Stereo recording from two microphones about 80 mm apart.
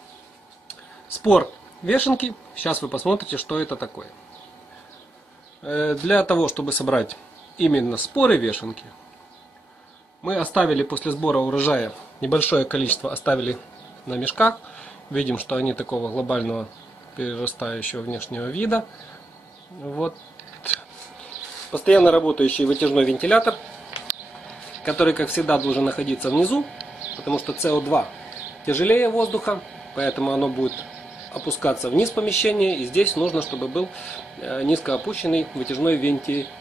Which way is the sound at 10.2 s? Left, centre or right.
Centre.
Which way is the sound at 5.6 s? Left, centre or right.
Centre.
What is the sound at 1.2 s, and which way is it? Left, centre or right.
Speech, centre.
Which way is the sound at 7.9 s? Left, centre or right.
Centre.